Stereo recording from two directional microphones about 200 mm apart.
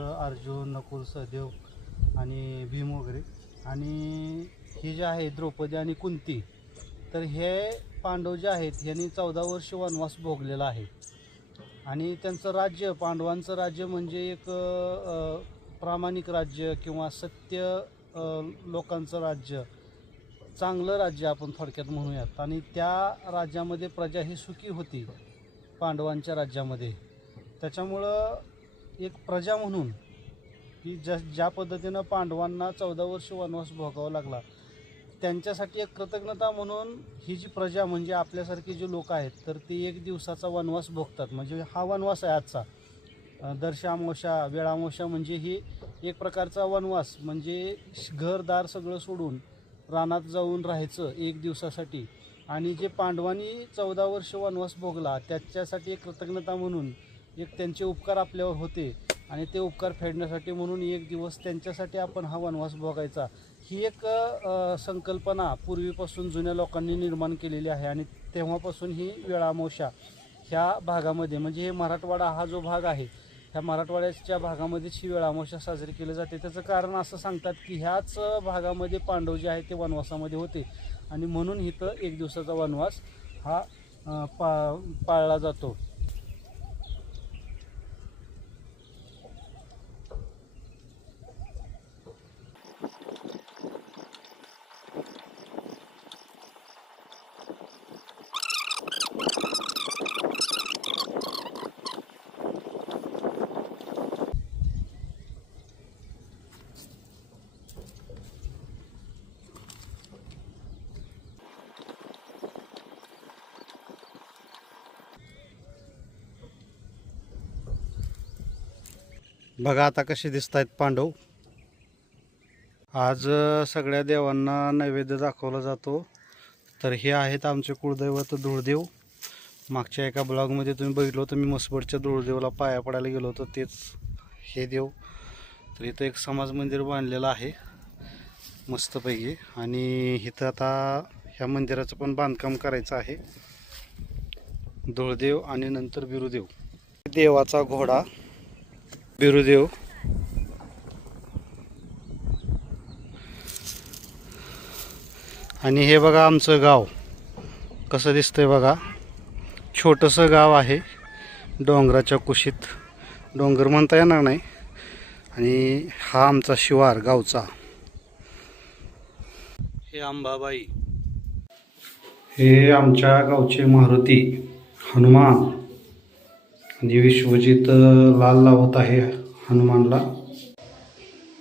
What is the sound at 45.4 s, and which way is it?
Speech, 25° left (ahead or behind).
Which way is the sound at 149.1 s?
5° left (ahead or behind).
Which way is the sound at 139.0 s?
15° left (ahead or behind).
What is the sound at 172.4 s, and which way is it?
Speech, 5° left (ahead or behind).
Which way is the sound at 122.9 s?
5° left (ahead or behind).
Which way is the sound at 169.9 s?
5° left (ahead or behind).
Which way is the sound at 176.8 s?
5° left (ahead or behind).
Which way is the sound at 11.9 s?
25° left (ahead or behind).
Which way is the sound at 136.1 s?
5° left (ahead or behind).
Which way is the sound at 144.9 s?
10° left (ahead or behind).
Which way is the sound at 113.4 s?
Centre (ahead or behind).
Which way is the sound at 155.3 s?
5° left (ahead or behind).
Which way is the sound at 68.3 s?
20° left (ahead or behind).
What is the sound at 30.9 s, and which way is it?
Speech, 25° left (ahead or behind).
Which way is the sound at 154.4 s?
5° left (ahead or behind).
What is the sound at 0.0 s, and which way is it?
A man's voice, 20° left (ahead or behind).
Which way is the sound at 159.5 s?
5° left (ahead or behind).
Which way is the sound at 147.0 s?
5° left (ahead or behind).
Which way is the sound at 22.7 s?
25° left (ahead or behind).